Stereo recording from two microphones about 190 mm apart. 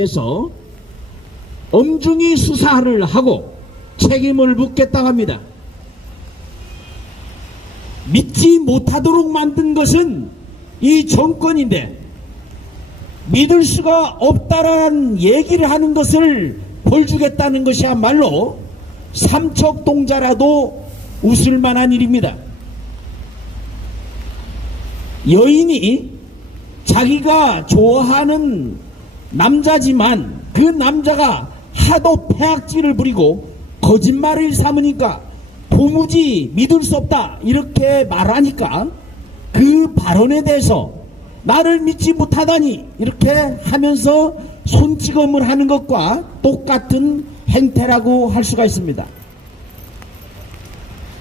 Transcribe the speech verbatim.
에서 엄중히 수사를 하고 책임을 묻겠다고 합니다. 믿지 못하도록 만든 것은 이 정권인데 믿을 수가 없다라는 얘기를 하는 것을 벌주겠다는 것이야말로 삼척동자라도 웃을 만한 일입니다. 여인이 자기가 좋아하는 남자지만 그 남자가 하도 폐악질을 부리고 거짓말을 삼으니까 도무지 믿을 수 없다 이렇게 말하니까 그 발언에 대해서 나를 믿지 못하다니 이렇게 하면서 손찌검을 하는 것과 똑같은 행태라고 할 수가 있습니다.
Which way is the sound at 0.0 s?
30° left (ahead or behind).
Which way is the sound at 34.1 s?
35° left (ahead or behind).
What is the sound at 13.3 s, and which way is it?
A man's voice, 35° left (ahead or behind).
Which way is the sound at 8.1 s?
35° left (ahead or behind).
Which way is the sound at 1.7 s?
30° left (ahead or behind).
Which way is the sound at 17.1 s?
35° left (ahead or behind).